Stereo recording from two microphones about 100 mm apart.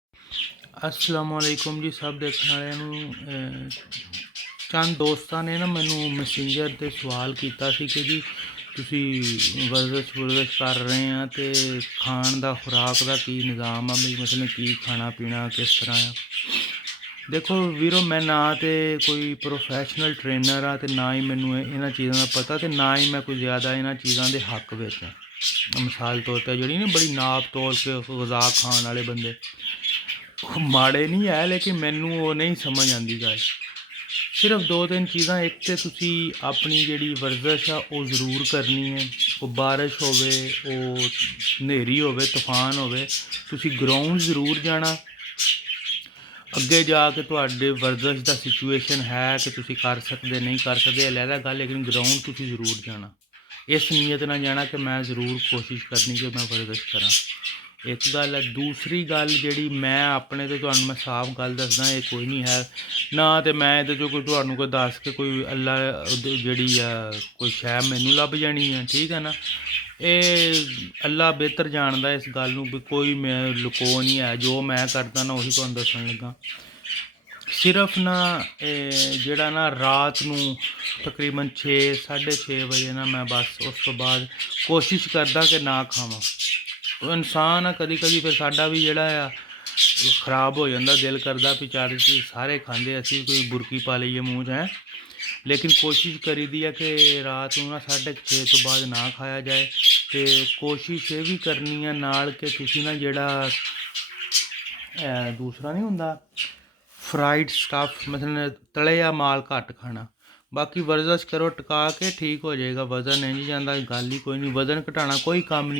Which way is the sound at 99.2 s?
40° left (ahead or behind).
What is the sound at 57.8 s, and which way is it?
Speech, 40° left (ahead or behind).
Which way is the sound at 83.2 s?
20° left (ahead or behind).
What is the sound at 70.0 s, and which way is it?
A man's voice, 50° left (ahead or behind).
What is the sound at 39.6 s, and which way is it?
Speech, 40° left (ahead or behind).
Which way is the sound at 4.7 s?
30° left (ahead or behind).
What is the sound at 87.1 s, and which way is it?
A man's voice, 45° left (ahead or behind).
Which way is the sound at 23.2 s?
35° left (ahead or behind).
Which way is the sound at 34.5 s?
40° left (ahead or behind).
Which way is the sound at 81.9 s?
25° left (ahead or behind).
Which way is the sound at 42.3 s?
15° left (ahead or behind).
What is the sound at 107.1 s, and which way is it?
Speech, 35° left (ahead or behind).